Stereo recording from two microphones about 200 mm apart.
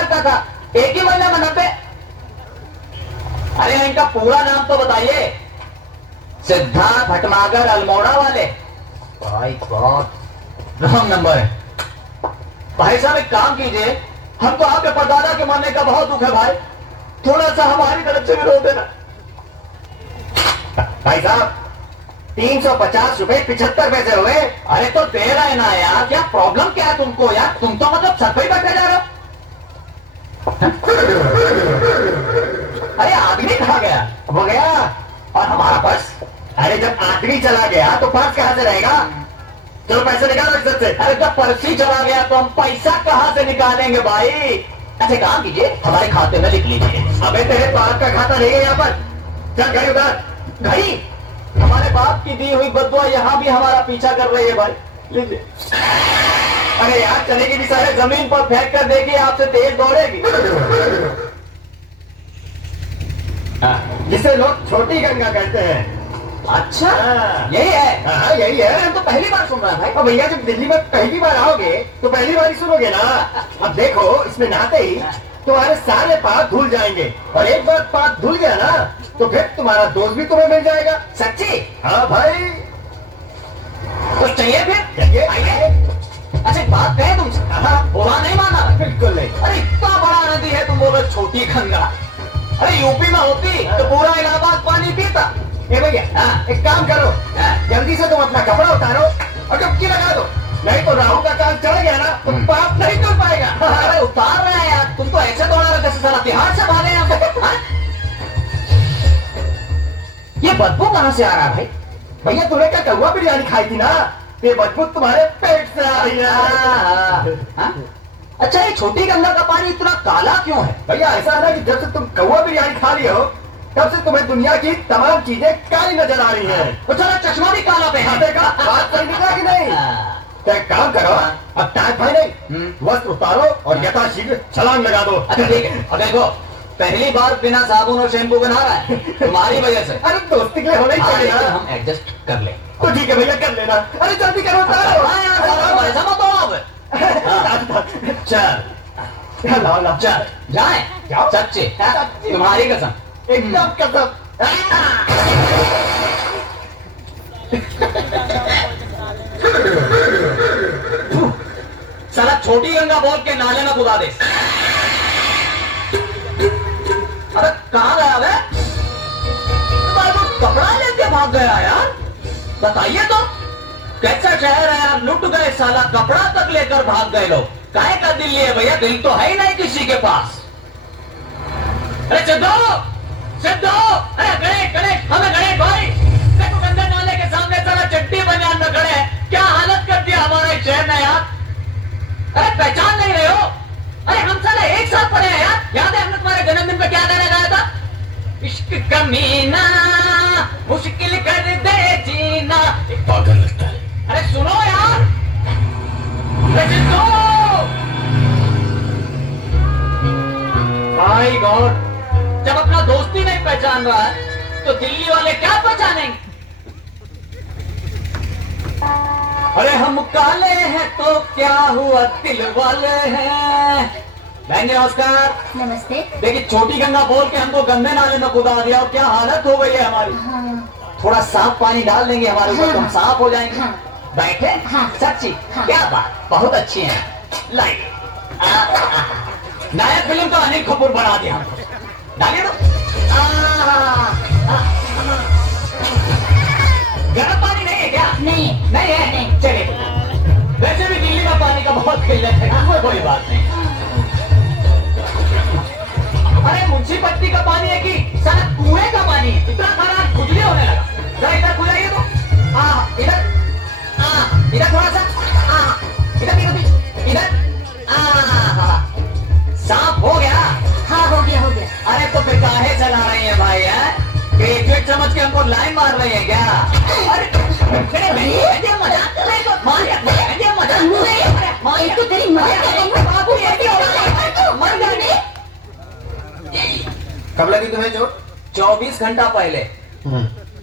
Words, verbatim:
एक ही महीने में नब्बे। अरे इनका पूरा नाम तो बताइए। सिद्धार्थ भटनागर अल्मोड़ा वाले। भाई गॉड रॉन्ग नंबर है। भाई साहब एक काम कीजिए, हमको आपके परदादा के मरने का बहुत दुख है भाई, थोड़ा सा हमारी तरफ से विरोध देना। भाई साहब तीन सौ पचास रुपए पिछहत्तर पैसे हुए। अरे तो दे रहे ना यार, क्या प्रॉब्लम क्या है तुमको यार? तुम तो मतलब सर पे ही बैठे जा रहे हो। अरे आदमी कहाँ गया? वो गया और हमारा पर्स। अरे जब आदमी चला गया तो पर्स कहाँ से रहेगा? चलो पैसे निकाल सकते। अरे जब पर्स ही चला गया तो हम पैसा कहाँ से निकालेंगे भाई? अच्छा काम कीजिए, हमारे खाते में लिख लीजिए। अबे तेरे बाप का खाता नहीं है यहाँ पर, चल घड़ी उतार। घड़ी हमारे बाप की दी हुई बदुआ यहाँ भी हमारा पीछा कर रही है भाई, लीजिए। अरे यार चलेगी भी सारे जमीन पर फेंक कर देगी, आपसे तेज दौड़ेगी। जिसे लोग छोटी गंगा कहते हैं। अच्छा यही है? हाँ यही है। तो पहली बार सुन रहा है भाई। और भैया जब दिल्ली में पहली बार आओगे तो पहली बार ही सुनोगे ना। अब देखो इसमें नहाते ही तुम्हारे सारे पाप धुल जाएंगे, और एक बार पाप धुल गया ना तो फिर तुम्हारा दोस्त भी तुम्हें मिल जाएगा। सच्ची? हाँ भाई। तो चाहिए फिर? चाहिए आइए। अच्छा बात कहे तुमसे, बुरा नहीं माना? बिल्कुल नहीं। अरे इतना बड़ा नदी है, तुम बोलो छोटी गंगा। अरे यूपी में होती तो पूरा इलाहाबाद पानी पीता। ए भैया एक काम करो, जल्दी से तुम अपना कपड़ा उतारो और डुबकी लगा दो, नहीं तो राहु का काल चढ़ गया ना तो पाप नहीं कर पाएगा। अरे उतार रहे हैं यार, तुम तो ऐसे दौड़ा रहे जैसे सारा तिहाड़ से भागे हैं। ये बदबू कहाँ से आ रहा है भाई? भैया तूने क्या कौवा बिरयानी खाई थी ना, ये बदबू तुम्हारे पेट से आ रही है। अच्छा ये छोटी गंगा का पानी इतना काला क्यों है? भैया ऐसा है ना कि जब से तुम कौवा बिरयानी खा रही हो तब से तुम्हें दुनिया की तमाम चीजें काली नजर आ रही हैं। तो चलो चश्मा भी काला पहन देगा। बात सही निकला कि नहीं? तो एक काम करो, अब टाइम भाई नहीं, वस्त्र उतारो और यथाशीघ्र छलांग लगा दो। अच्छा ठीक है। अब देखो पहली बार बिना साबुन और शैम्पू बना रहा है तुम्हारी वजह से। अरे दोस्ती के लिए होना ही चाहिए, हम एडजस्ट कर ले। तो ठीक है भैया कर लेना। अरे जल्दी करो। चल चल जाए सच्चे तुम्हारी कसम, एकदम कसम। साला छोटी गंगा बोल के नाले में कूदा दे। अरे कहाँ गया बे? कपड़ा लेके भाग गया यार, बताइए तो कैसा शहर है यार, लुट गए साला, कपड़ा तक लेकर भाग गए लोग। काहे का दिल है भैया? दिल तो है ही नहीं किसी के पास। अरे सिद्धो सिद्धो, अरे गणेश गणेश, हमें गणेश भाई देखो गंगा नाले के सामने सारा चट्टी बनियान में खड़े हैं, क्या हालत कर दिया हमारा शहर ने यार। अरे पहचान नहीं रहे हो? अरे हम सारे एक साथ पढ़े हैं यार, याद है हमने तुम्हारे जन्मदिन पे क्या गाना गाया था? इश्क कमीना मुश्किल कर दे जीना। पागल लगता है। अरे सुनो यार, माय गॉड, जब अपना दोस्ती नहीं पहचान रहा है तो दिल्ली वाले क्या पहचानेंगे? अरे हम काले हैं तो क्या हुआ, दिल वाले हैं। बहन जी नमस्कार। नमस्ते। देखिए छोटी गंगा बोल के हमको गंदे नाले में कूदा दिया और क्या हालत हो गई है हमारी। हाँ। थोड़ा साफ पानी डाल देंगे हमारे ऊपर, हाँ। तो हम साफ हो जाएंगे। हाँ। बैठे? हाँ। सच्ची? हाँ। क्या बात, बहुत अच्छी है। लाइए नया फिल्म का अनिल कपूर बना दिया हमको, डालिए तो। गर्म पानी नहीं है क्या? नहीं नहीं है। नहीं चलिए, वैसे भी दिल्ली में पानी का बहुत किल्लत है, कोई बात नहीं। अरे म्युनिसिपैलिटी का पानी है कि सारा कुएं का पानी है? इतना सारा खुजली होने लगा। जरा इधर खुजाइए तो। हाँ इधर, हाँ इधर थोड़ा सा, हाँ इधर इधर इधर। साफ हो गया? हाँ हो गया हो गया। अरे तो बेकाहे चला रही है भाई है? ग्रेजुएट समझ के हमको लाइन मार रही है क्या? अरे मजाक कर रहे हो? मजाक तो तेरी बाबू मर गए। कब लगी तुम्हें चोट? चौबीस घंटा पहले।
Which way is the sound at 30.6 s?
15° left (ahead or behind).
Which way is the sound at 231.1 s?
15° left (ahead or behind).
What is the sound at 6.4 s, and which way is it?
Speech, 15° left (ahead or behind).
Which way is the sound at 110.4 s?
15° left (ahead or behind).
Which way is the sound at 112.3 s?
15° left (ahead or behind).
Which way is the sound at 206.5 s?
5° left (ahead or behind).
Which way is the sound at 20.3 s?
15° left (ahead or behind).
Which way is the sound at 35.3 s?
15° left (ahead or behind).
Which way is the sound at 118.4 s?
15° left (ahead or behind).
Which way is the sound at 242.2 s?
15° left (ahead or behind).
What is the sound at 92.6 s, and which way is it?
Speech, 15° left (ahead or behind).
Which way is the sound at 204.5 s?
Centre (ahead or behind).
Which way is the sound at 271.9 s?
15° left (ahead or behind).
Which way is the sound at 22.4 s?
15° left (ahead or behind).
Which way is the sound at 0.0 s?
15° left (ahead or behind).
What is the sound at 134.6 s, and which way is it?
Speech, 15° left (ahead or behind).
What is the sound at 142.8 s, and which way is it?
Speech, 15° left (ahead or behind).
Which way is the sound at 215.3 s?
5° left (ahead or behind).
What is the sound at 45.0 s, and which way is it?
Speech, 15° left (ahead or behind).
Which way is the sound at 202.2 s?
Centre (ahead or behind).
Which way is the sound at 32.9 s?
15° left (ahead or behind).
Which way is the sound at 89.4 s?
15° left (ahead or behind).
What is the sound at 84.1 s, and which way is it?
Speech, 15° left (ahead or behind).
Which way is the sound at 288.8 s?
15° left (ahead or behind).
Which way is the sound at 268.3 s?
15° left (ahead or behind).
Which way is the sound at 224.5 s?
15° left (ahead or behind).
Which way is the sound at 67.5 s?
15° left (ahead or behind).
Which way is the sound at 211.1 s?
5° left (ahead or behind).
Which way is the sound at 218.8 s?
40° left (ahead or behind).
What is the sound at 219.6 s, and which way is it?
Speech, 15° left (ahead or behind).